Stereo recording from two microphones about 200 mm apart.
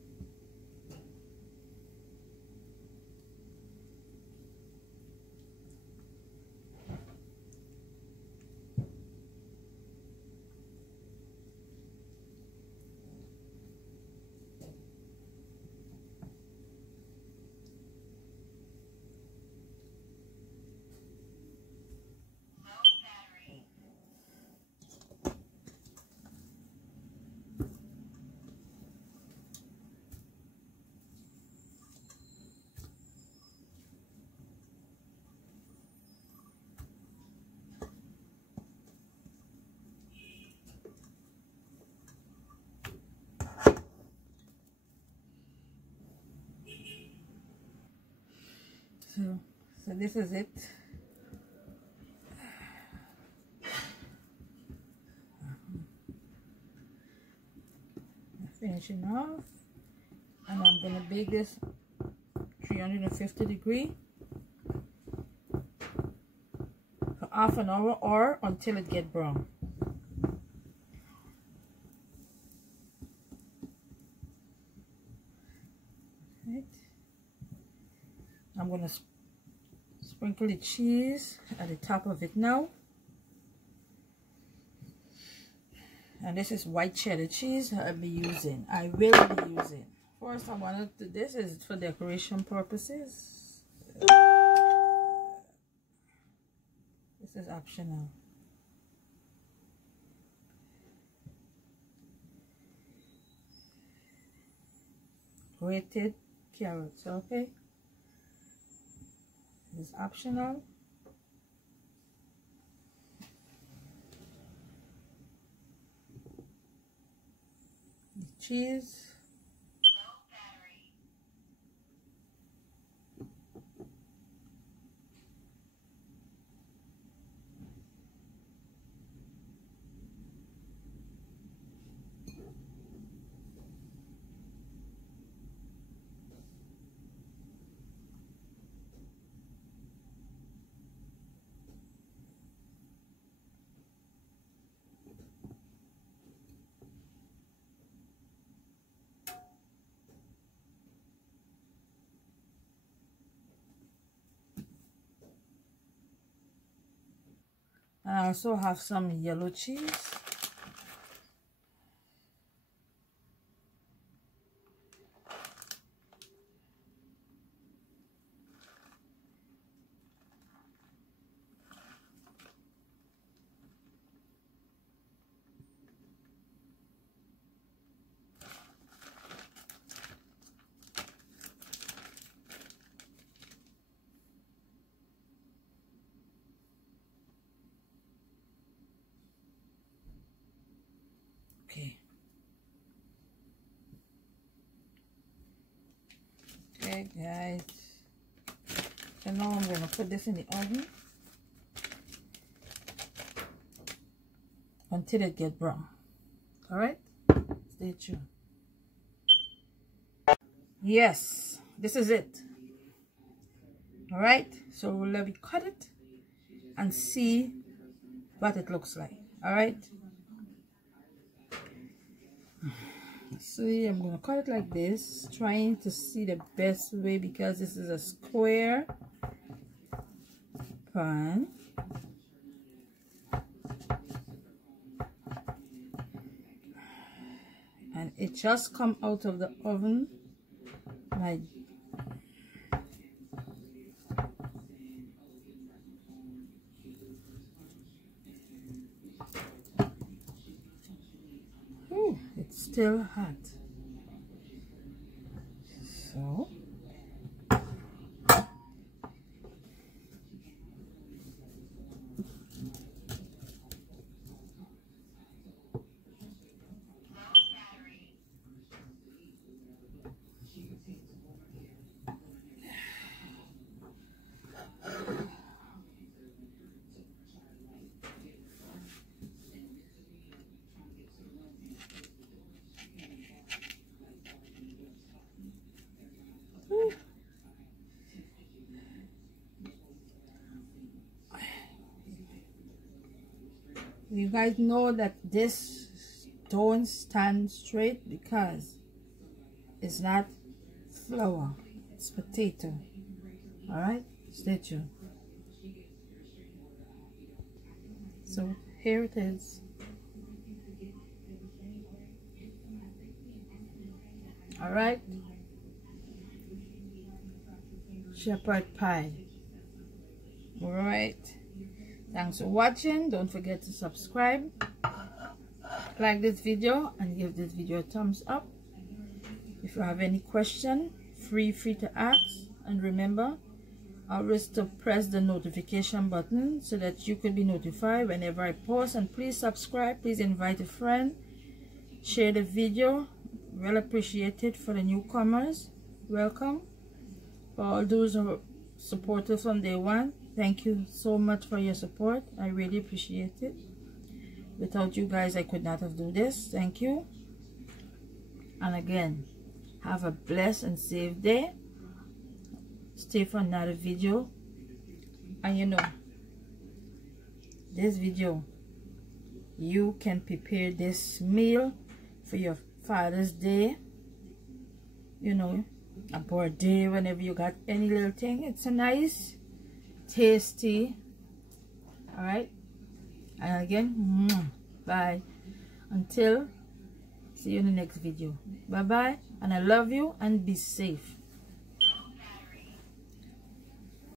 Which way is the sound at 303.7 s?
15° right (ahead or behind).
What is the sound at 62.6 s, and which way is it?
Speech, 10° right (ahead or behind).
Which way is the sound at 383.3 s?
5° right (ahead or behind).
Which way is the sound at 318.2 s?
5° right (ahead or behind).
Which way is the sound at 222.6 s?
5° right (ahead or behind).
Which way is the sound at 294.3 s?
20° right (ahead or behind).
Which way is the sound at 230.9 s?
10° right (ahead or behind).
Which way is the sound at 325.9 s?
5° right (ahead or behind).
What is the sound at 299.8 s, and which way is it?
Speech, 15° right (ahead or behind).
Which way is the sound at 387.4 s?
5° right (ahead or behind).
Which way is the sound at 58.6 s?
10° right (ahead or behind).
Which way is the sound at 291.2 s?
15° right (ahead or behind).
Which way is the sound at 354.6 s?
Centre (ahead or behind).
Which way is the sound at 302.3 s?
20° right (ahead or behind).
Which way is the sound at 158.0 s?
Centre (ahead or behind).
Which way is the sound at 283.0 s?
5° right (ahead or behind).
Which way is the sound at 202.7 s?
10° right (ahead or behind).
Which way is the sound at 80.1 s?
5° right (ahead or behind).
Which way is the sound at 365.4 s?
5° right (ahead or behind).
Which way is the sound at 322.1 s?
5° right (ahead or behind).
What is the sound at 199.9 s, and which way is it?
Speech, 10° right (ahead or behind).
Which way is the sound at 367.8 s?
5° right (ahead or behind).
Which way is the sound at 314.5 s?
5° right (ahead or behind).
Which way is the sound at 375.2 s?
5° right (ahead or behind).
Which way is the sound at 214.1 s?
5° right (ahead or behind).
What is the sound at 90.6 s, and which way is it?
Speech, 15° right (ahead or behind).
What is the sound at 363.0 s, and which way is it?
Speech, 5° right (ahead or behind).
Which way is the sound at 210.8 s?
Centre (ahead or behind).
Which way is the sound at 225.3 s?
20° right (ahead or behind).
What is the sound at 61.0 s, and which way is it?
Speech, 10° right (ahead or behind).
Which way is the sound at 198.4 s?
10° right (ahead or behind).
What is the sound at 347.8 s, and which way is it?
Speech, 5° right (ahead or behind).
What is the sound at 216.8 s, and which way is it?
Speech, centre (ahead or behind).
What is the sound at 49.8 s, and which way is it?
Speech, 10° right (ahead or behind).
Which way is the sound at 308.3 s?
Centre (ahead or behind).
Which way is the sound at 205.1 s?
10° right (ahead or behind).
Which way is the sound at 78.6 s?
10° right (ahead or behind).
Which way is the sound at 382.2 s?
5° right (ahead or behind).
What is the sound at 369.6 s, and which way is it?
Speech, 5° right (ahead or behind).